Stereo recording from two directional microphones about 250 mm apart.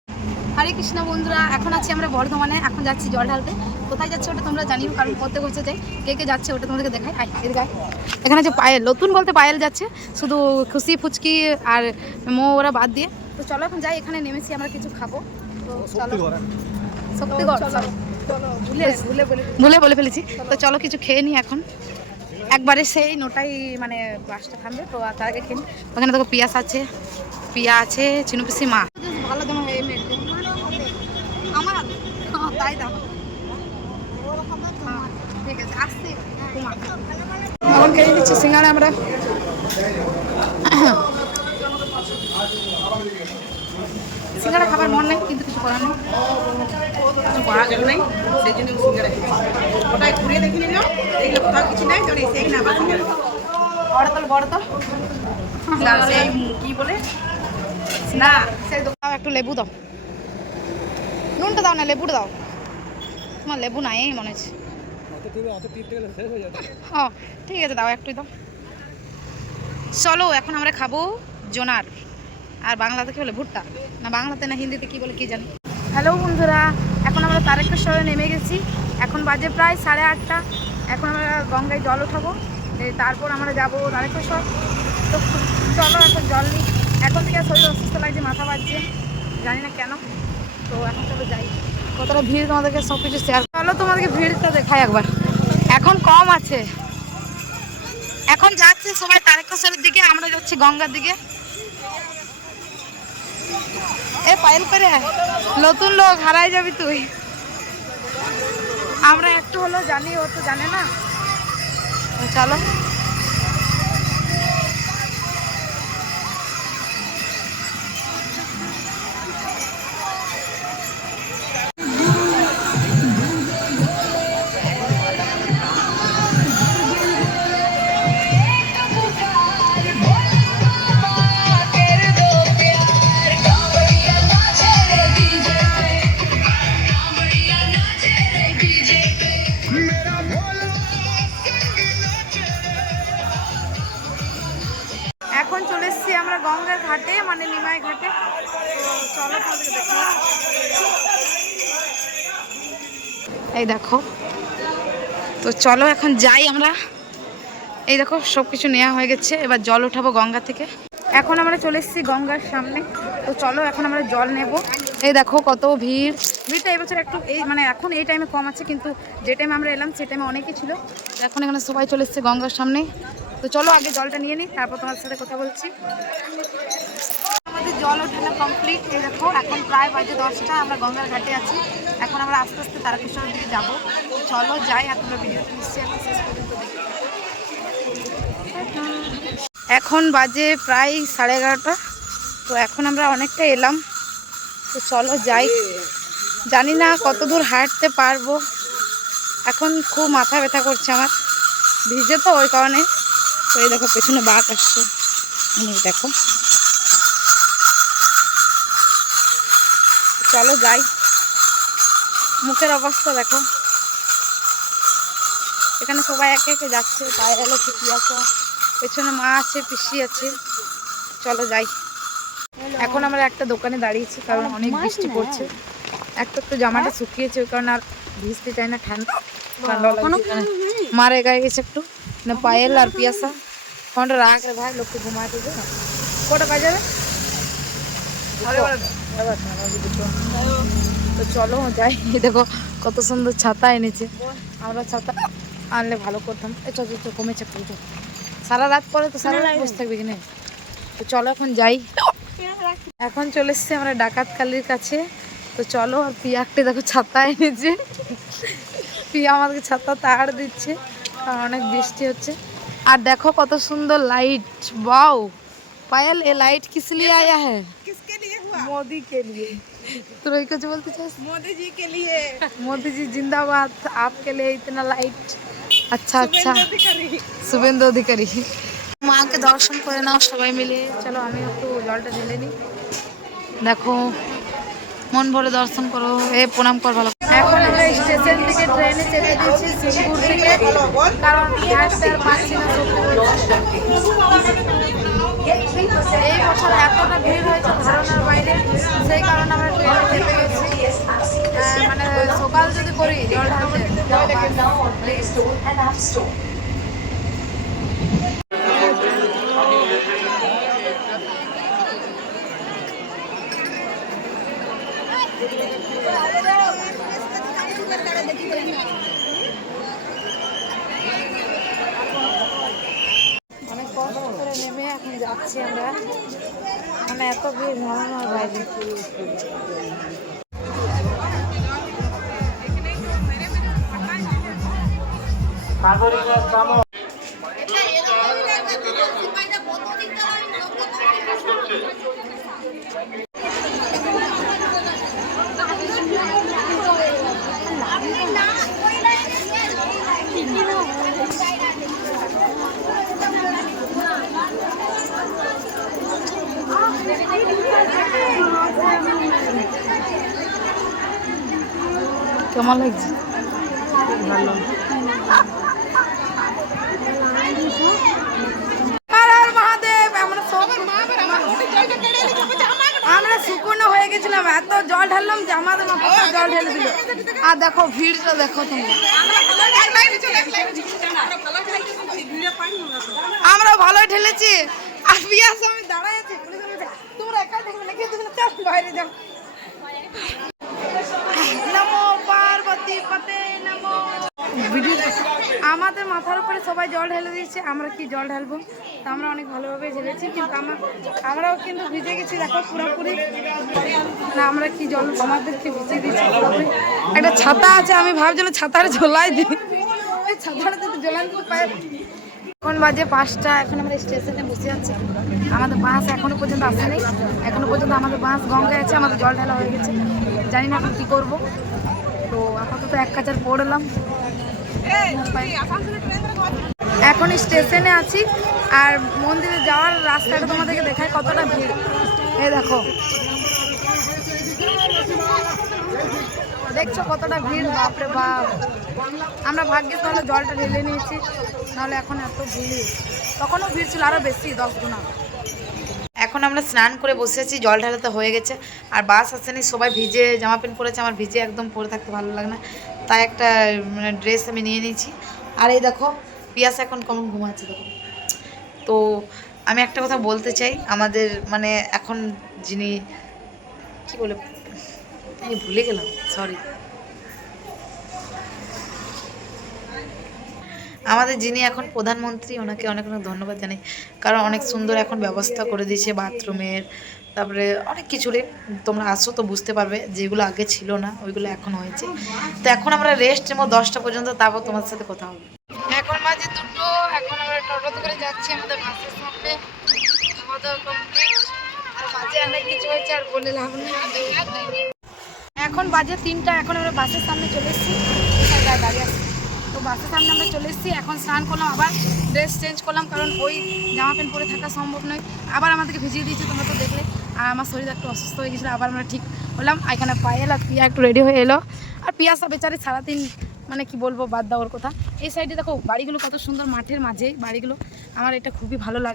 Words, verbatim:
হরে কৃষ্ণ বন্ধুরা, এখন আছি আমরা বর্ধমানে। এখন যাচ্ছি জল ঢালতে। কোথায় যাচ্ছে ওটা তোমরা জানিও, কারণ প্রত্যেক বছর যাই। কে কে যাচ্ছে ওটা তোমাদেরকে দেখাই। আয় এদিকে। এখানে যে পায়েল, নতুন বলতে পায়েল যাচ্ছে, শুধু খুশি ফুচকি আর মো ওরা বাদ দিয়ে। তো চলো এখন যাই। এখানে নেমেছি, আমরা কিছু খাবো। তো চলো, শক্তিগড় ভুলে ভুলে ভুলে বলে ফেলেছি। তো চলো কিছু খেয়ে নিই এখন একবারে। সেই নোটাই মানে বাসটা থামবে, তো তার আগে খেয়ে নিই। ওখানে দেখো পিয়াস আছে, পিয়া আছে, চিনু পিসি মা। ভালো তোমার আমার তাই দাম ঠিক আছে। আসতে এখন খেয়ে নিচ্ছি সিঙ্গাড়া আমরা। সিঙ্গাড়া খাবার মন নেই, কিন্তু কিছু করার নেই, কিছু করার জন্য নেই, সেই জন্য সিঙ্গাড়া খেয়েছি। ওটাই ঘুরে দেখে নিল, দেখলে কোথাও কিছু নেই, তো সেই না আবার সিঙ্গাড়া বড়তল বড়তল সেই কি বলে না, সেই দোকান একটু লেবু দাও, নুনটা দাও না, লেবুটা দাও। তোমার লেবু নাই মনে হচ্ছে। ও ঠিক আছে, দাও একটুই দাও। চলো এখন আমরা খাবো জোনার, আর বাংলাতে কি বলে ভুট্টা, না বাংলাতে না হিন্দিতে কি বলে কি জানি। হ্যালো বন্ধুরা, এখন আমরা তারকেশ্বরে নেমে গেছি। এখন বাজে প্রায় সাড়ে আটটা। এখন আমরা গঙ্গায় জল উঠাবো, তারপর আমরা যাবো তারকেশ্বর। তো চলো এখন জল নিই। এখন থেকে শরীর অসুস্থ লাগছে, মাথা বাজছে, জানি না কেন। তো এখন চলো যাই। কতটা ভিড় তোমাদেরকে সব কিছু শেয়ার। চলো তোমাদেরকে ভিড়টা দেখাই একবার। এখন কম আছে, এখন যাচ্ছে সবাই তারকেশ্বরের দিকে, আমরা যাচ্ছি গঙ্গার দিকে। এ পায়েল করে নতুন লোক, হারাই যাবি তুই। আমরা একটু হলো জানি, ও তো জানে না। চলো এখন চলে এসেছি আমরা গঙ্গার ঘাটে, মানে নিমাই ঘাটে। তো চলো তোমাদেরকে দেখো। এই দেখো, তো চলো এখন যাই আমরা। এই দেখো সব কিছু নেওয়া হয়ে গেছে, এবার জল উঠাবো গঙ্গা থেকে। এখন আমরা চলে এসেছি গঙ্গার সামনে। তো চলো এখন আমরা জল নেব। এই দেখো কত ভিড়। ভিড়টা এবছর একটু এই মানে এখন এই টাইমে কম আছে, কিন্তু যে টাইমে আমরা এলাম সে টাইমে অনেকই ছিল। এখন এখানে সবাই চলে এসেছে গঙ্গার সামনে। তো চলো আগে জলটা নিয়ে নিই, তারপর তোমার সাথে কথা বলছি। আমাদের জল ওঠানো কমপ্লিট। এই দেখো এখন প্রায় বাজে দশটা, আমরা গঙ্গার ঘাটে আছি। এখন আমরা আস্তে আস্তে তারকেশ্বরের দিকে যাবো। চলো যাই, আর তোমরা ভিডিওটা নিশ্চয়ই এখন শেষ পর্যন্ত দেখো। এখন বাজে প্রায় সাড়ে এগারোটা। তো এখন আমরা অনেকটা এলাম। তো চলো যাই। জানি না কত দূর হাঁটতে পারবো, এখন খুব মাথা ব্যথা করছে আমার, ভিজে তো ওই কারণে। তো এই দেখো পেছনে বাঘ আসছে, দেখো। চলো যাই। মুখের অবস্থা দেখো। এখানে সবাই একে একে যাচ্ছে, পায়ে এলো ঠিকই আছে, পেছনে মা আছে, পিসি আছে। চলো যাই। এখন আমরা একটা দোকানে দাঁড়িয়েছি, কারণ অনেক বৃষ্টি পড়ছে। একটা একটু জামাটা শুকিয়েছে, ওই কারণে আর ভিজতে চাই না, ঠান্ডা ঠান্ডা লাগছে। মারে গায়ে গেছে একটু না, পায়েল আর পিয়াসা। ফোনটা রাখ রে ভাই, লোককে ঘুমাতে দে না। কটা বাজে রে? তো চলো যাই। দেখো কত সুন্দর ছাতা এনেছে। আমরা ছাতা আনলে ভালো করতাম। এ চল চল কমেছে একটু, সারা রাত পরে তো সারা রাত বসে থাকবে কিনে। তো চলো এখন যাই। এখন চলে এসছি আমরা ডাকাতকালির কাছে। তো চলো। আর পিয়াকটি দেখো ছাতা এনেছে, পিয়া আমাদেরকে ছাতা তাড় দিচ্ছে, কারণ অনেক বৃষ্টি হচ্ছে। আর দেখো কত সুন্দর লাইট। वाओ पायल, ये लाइट किस लिए आया है? किसके लिए हुआ? मोदी के लिए। তোরা কিছু বলতে চাস? मोदी जी के लिए मोदी जी जिंदाबाद, आपके लिए इतना लाइट। अच्छा अच्छा শুভেন্দু অধিকারী। মাকে দর্শন করে নাও সবাই মিলে। চলো আমি একটু জলটা ঢেলে নিই। দেখো মন ভরে দর্শন করো, এ প্রণাম কর ভালো। এখন আমরা স্টেশন থেকে ট্রেনে চেপে দিয়েছি সিঙ্গুর থেকে, কারণ পাচ্ছি না। এই বছর এতটা ভিড় হয়েছে ধারণার বাইরে, সেই কারণে আমরা ট্রেনে চেপে গেছি। মানে সকাল যদি করি জল ঢালতে অনেক কষ্ট করে নেমে এখন যাচ্ছি আমরা, মানে এত ভিড় ধারণার বাইরে। কেমন লাগছে? ভালো। আমরা শুকনো হয়ে গেছিলাম, এত জল ঢাললাম যে আমাদের মাথায় জল ঢেলে দিল। আর দেখো ভিড়টা দেখো তোমরা, আমরা ভালোই ঢেলেছি। আর বিয়ার সময় দাঁড়ায় আছি, তোমরা একা দেখবে নাকি? বাইরে যাও। নমো পার্বতী পতে নমো। আমাদের মাথার উপরে সবাই জল ঢেলে দিচ্ছে, আমরা কি জল ঢালবো? তো আমরা অনেক ভালোভাবে ঢেলেছি, কিন্তু আমরা আমরাও কিন্তু ভিজে গেছি দেখো পুরোপুরি। না আমরা কি জল আমাদেরকে ভিজে দিচ্ছি পুরোপুরি। একটা ছাতা আছে, আমি ভাবছিলাম ছাতাটা ঝোলাই দিই, ওই ছাতাটা যদি ঝোলাই দিতে পারে। এখন বাজে পাঁচটা, এখন আমরা স্টেশনে বসে আছি। আমাদের বাস এখনো পর্যন্ত আসেনি, এখনো পর্যন্ত আমাদের বাস গঙ্গায় আছে, আমাদের জল ঢালা হয়ে গেছে। জানি না এখন কী করবো। তো আপাতত এক কাজার পড়লাম। এখন স্টেশনে আছি, আর মন্দিরে যাওয়ার রাস্তাটা তোমাদেরকে দেখায় কতটা ভিড়। এই দেখো, দেখছো কতটা ভিড়, বাপরে বাপ। আমরা ভাগ্যিস ভালো জলটা ঢেলে নিয়েছি, নাহলে এখন এত ভিড়। তখনও ভিড় ছিল আরও বেশি, দশ গুণা। এখন আমরা স্নান করে বসে আছি, জল ঢালাতে হয়ে গেছে। আর বাস আসেনি, সবাই ভিজে জামা প্যান্ট পরেছে। আমার ভিজে একদম পরে থাকতে ভালো লাগে না, তাই একটা মানে ড্রেস আমি নিয়ে নিয়েছি। আর এই দেখো পিয়াস এখন কেমন ঘুমাচ্ছে দেখো। তো আমি একটা কথা বলতে চাই, আমাদের মানে এখন যিনি কি বলে আমি ভুলে গেলাম, সরি। আমাদের যিনি এখন প্রধানমন্ত্রী, ওনাকে অনেক অনেক ধন্যবাদ জানাই, কারণ অনেক সুন্দর এখন ব্যবস্থা করে দিয়েছে বাথরুমের, তারপরে অনেক কিছুরে। তোমরা আসো তো বুঝতে পারবে, যেগুলো আগে ছিল না ওইগুলো এখন হয়েছে। তো এখন আমরা রেস্ট নেবো দশটা পর্যন্ত, তারপর তোমার সাথে কথা হবে। এখন মাঝে দুটো, এখন আমরা টোটোতে করে যাচ্ছি আমাদের বাসের সামনে। খাওয়া দাওয়া কমপ্লিট, আর মাঝে অনেক কিছু হয়েছে আর বলে লাভ নেই। এখন বাজে তিনটা, এখন আমরা বাসের সামনে চলে এসেছি, গাড়ি আসছে। তো বাসের সামনে আমরা চলে এসেছি। এখন স্নান করলাম, আবার ড্রেস চেঞ্জ করলাম, কারণ ওই জামা প্যান্ট পরে থাকা সম্ভব নয়। আবার আমাদেরকে ভিজিয়ে দিয়েছে, তোমরা তো দেখলে। আর আমার শরীর একটু অসুস্থ হয়ে গেছিলো, আবার আমরা ঠিক হলাম। এখানে পায়েল আর পিয়া একটু রেডি হয়ে এলো। আর পিয়াসা বেচারি সারাদিন মানে কি বলবো, বাদ দেওয়ার কথা। এই সাইডে দেখো বাড়িগুলো কত সুন্দর, মাঠের মাঝে বাড়িগুলো। আমার এটা খুবই ভালো লাগে।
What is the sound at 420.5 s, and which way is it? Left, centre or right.
Speech, centre.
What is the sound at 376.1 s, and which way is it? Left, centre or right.
Speech, right.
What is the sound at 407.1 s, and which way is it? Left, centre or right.
A woman's voice, centre.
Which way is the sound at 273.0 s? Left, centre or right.
Centre.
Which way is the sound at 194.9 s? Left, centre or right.
Centre.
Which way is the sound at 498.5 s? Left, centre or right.
Left.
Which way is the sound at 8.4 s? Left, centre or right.
Centre.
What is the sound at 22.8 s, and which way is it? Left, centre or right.
Speech, centre.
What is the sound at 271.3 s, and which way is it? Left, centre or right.
Speech, left.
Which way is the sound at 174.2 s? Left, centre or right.
Centre.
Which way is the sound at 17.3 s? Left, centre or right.
Centre.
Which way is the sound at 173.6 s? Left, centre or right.
Left.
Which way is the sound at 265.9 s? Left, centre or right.
Centre.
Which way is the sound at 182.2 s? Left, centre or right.
Centre.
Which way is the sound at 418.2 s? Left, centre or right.
Centre.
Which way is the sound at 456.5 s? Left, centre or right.
Centre.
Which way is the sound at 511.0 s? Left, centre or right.
Centre.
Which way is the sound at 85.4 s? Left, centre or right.
Right.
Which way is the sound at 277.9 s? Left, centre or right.
Centre.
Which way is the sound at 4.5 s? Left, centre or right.
Centre.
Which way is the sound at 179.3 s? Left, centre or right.
Centre.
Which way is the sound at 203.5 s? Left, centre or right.
Left.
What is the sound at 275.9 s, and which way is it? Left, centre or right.
Speech, centre.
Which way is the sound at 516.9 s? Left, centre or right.
Left.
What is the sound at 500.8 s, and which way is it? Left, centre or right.
Speech, centre.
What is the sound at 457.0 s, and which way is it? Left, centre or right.
A woman's voice, right.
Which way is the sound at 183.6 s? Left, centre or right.
Left.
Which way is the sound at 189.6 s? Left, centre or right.
Centre.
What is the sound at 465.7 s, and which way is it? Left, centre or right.
Speech, centre.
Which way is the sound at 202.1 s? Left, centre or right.
Centre.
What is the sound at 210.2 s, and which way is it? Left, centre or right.
Speech, right.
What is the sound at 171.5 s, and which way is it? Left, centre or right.
Speech, centre.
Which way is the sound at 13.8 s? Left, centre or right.
Centre.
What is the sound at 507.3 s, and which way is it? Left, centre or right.
Speech, centre.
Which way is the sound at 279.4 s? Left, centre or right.
Centre.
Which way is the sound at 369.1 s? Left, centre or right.
Centre.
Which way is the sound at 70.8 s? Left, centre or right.
Centre.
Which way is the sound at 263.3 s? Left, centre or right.
Centre.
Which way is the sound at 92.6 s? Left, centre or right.
Centre.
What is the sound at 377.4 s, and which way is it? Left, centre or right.
A woman's voice, centre.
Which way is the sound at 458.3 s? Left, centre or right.
Centre.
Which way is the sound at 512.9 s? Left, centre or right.
Centre.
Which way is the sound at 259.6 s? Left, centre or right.
Centre.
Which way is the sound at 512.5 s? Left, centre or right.
Centre.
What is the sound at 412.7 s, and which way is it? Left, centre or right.
Speech, centre.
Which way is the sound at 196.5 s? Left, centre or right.
Centre.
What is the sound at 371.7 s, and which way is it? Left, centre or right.
Chatter, right.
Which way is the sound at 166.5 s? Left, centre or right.
Centre.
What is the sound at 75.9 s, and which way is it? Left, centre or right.
Speech, centre.